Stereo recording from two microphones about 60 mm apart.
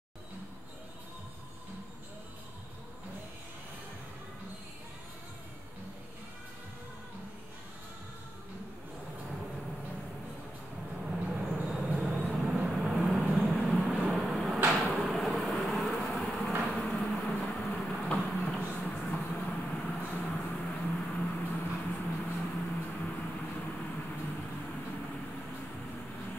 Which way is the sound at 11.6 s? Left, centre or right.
Centre.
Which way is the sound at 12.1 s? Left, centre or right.
Right.